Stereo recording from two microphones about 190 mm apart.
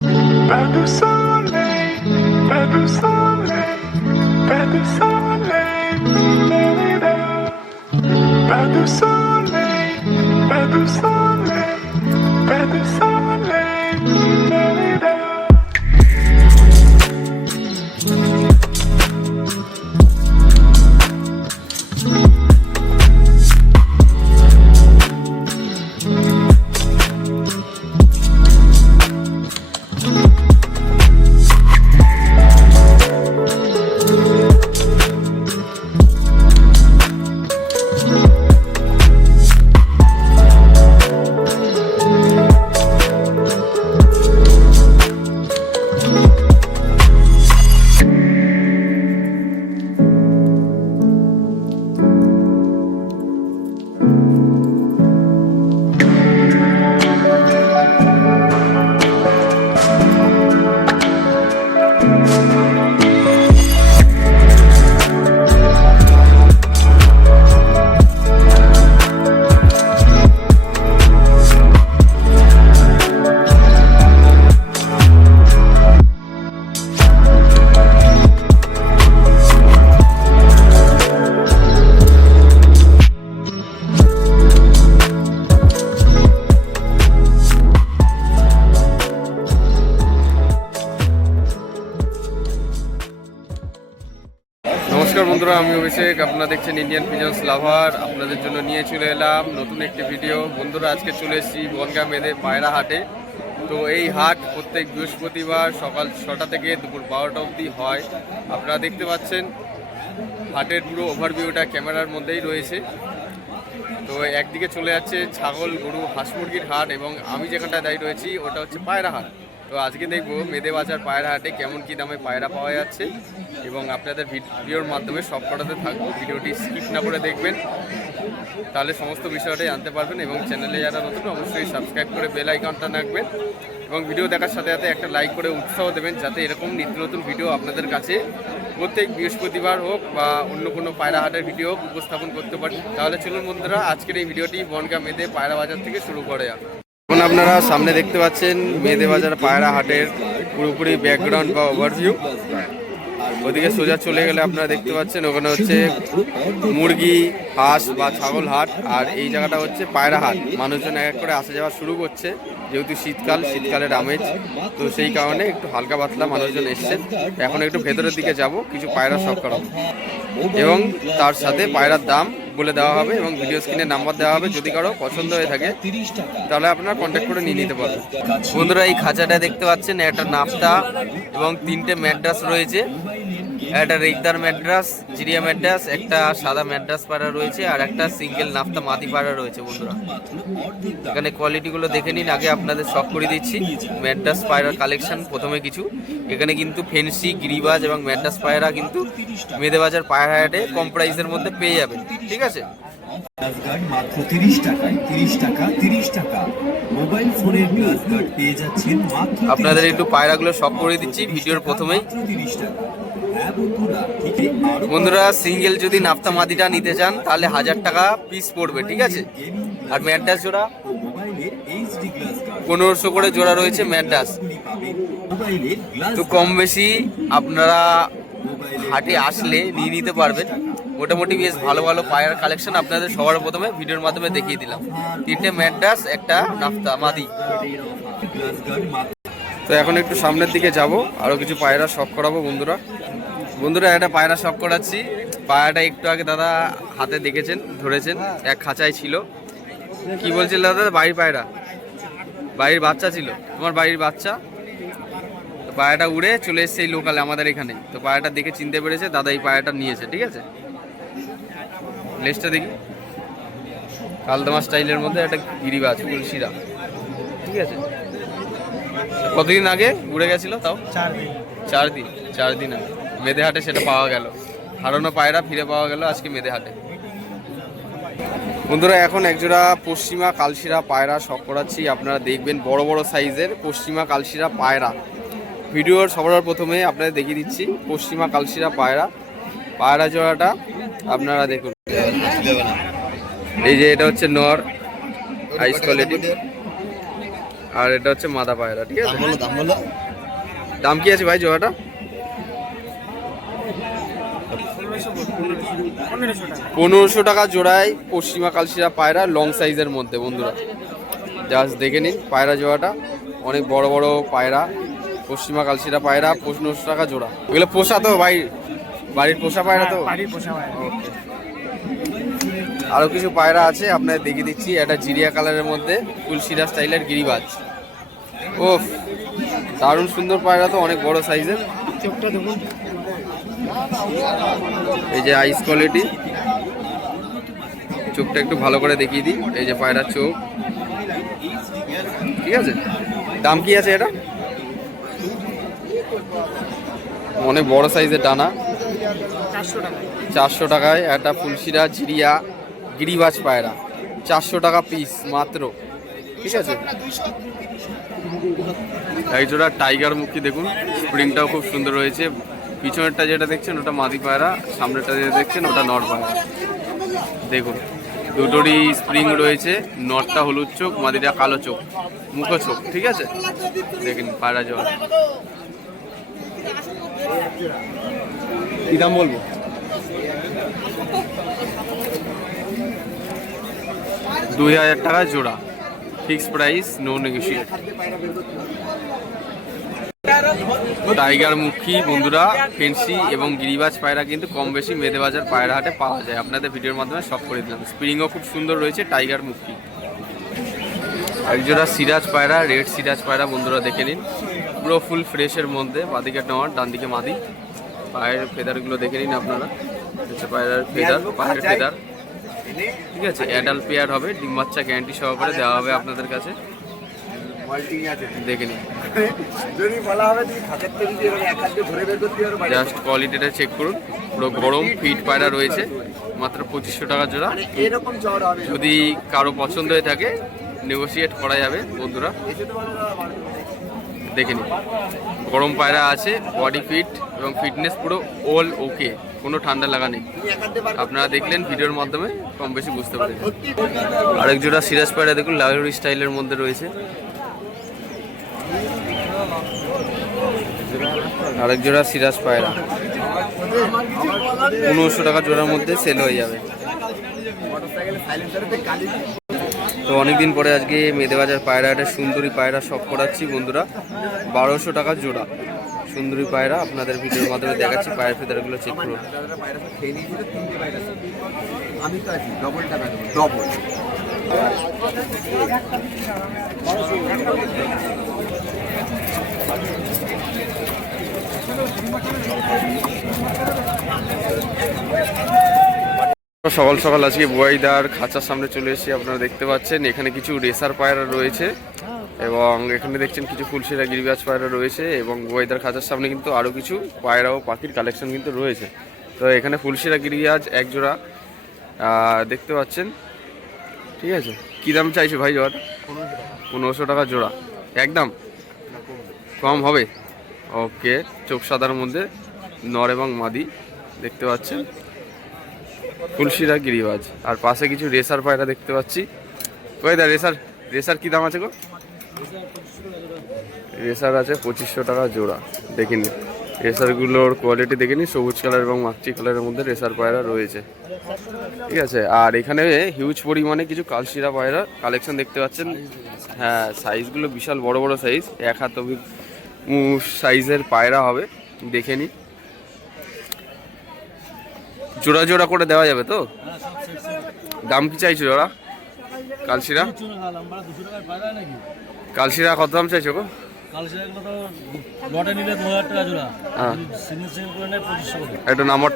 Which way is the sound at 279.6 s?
15° right (ahead or behind).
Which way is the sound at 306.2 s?
5° right (ahead or behind).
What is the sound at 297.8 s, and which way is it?
Speech, 5° right (ahead or behind).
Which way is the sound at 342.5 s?
Centre (ahead or behind).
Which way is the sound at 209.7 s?
10° right (ahead or behind).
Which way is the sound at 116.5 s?
Centre (ahead or behind).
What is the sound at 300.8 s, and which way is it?
Speech, 5° right (ahead or behind).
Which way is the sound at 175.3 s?
5° right (ahead or behind).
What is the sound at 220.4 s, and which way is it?
Speech, 25° right (ahead or behind).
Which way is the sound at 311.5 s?
5° right (ahead or behind).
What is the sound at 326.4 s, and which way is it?
Speech, 10° right (ahead or behind).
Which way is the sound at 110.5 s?
Centre (ahead or behind).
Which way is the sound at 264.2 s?
5° right (ahead or behind).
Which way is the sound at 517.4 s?
10° right (ahead or behind).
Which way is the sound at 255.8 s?
5° right (ahead or behind).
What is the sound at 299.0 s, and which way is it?
Speech, 50° right (ahead or behind).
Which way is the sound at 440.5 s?
25° right (ahead or behind).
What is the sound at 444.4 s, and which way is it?
Speech, 5° right (ahead or behind).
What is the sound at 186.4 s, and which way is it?
A man's voice, 5° right (ahead or behind).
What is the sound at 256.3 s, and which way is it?
A man's voice, centre (ahead or behind).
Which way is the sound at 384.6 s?
5° left (ahead or behind).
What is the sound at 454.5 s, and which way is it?
Speech, 5° right (ahead or behind).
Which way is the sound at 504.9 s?
Centre (ahead or behind).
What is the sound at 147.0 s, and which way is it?
A man's voice, centre (ahead or behind).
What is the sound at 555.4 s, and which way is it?
A man's voice, 30° right (ahead or behind).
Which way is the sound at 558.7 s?
15° right (ahead or behind).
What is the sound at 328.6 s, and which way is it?
A man's voice, 10° right (ahead or behind).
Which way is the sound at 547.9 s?
10° right (ahead or behind).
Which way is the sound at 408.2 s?
Centre (ahead or behind).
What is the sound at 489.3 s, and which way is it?
Speech, 5° right (ahead or behind).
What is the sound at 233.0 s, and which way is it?
A man's voice, 5° right (ahead or behind).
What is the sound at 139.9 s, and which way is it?
A man's voice, 5° right (ahead or behind).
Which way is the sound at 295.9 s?
5° right (ahead or behind).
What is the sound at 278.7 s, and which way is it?
A man's voice, 10° right (ahead or behind).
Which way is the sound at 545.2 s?
15° right (ahead or behind).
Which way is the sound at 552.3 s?
10° right (ahead or behind).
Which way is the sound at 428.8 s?
5° right (ahead or behind).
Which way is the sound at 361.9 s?
5° left (ahead or behind).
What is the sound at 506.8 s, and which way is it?
Speech, centre (ahead or behind).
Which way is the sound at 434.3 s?
5° right (ahead or behind).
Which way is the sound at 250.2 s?
5° right (ahead or behind).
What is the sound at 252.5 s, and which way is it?
A man's voice, 5° right (ahead or behind).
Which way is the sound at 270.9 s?
20° right (ahead or behind).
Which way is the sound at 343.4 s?
10° right (ahead or behind).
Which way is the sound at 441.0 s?
5° right (ahead or behind).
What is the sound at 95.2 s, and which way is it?
A man's voice, 5° right (ahead or behind).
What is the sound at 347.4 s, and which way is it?
A man's voice, centre (ahead or behind).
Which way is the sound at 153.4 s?
5° right (ahead or behind).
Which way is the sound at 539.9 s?
15° right (ahead or behind).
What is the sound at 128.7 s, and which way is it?
A man's voice, 5° right (ahead or behind).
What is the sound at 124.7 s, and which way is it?
A man's voice, 5° right (ahead or behind).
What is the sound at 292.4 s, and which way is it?
Speech, 45° right (ahead or behind).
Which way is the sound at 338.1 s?
5° right (ahead or behind).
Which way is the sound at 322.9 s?
10° right (ahead or behind).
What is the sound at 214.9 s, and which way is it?
A man's voice, 5° right (ahead or behind).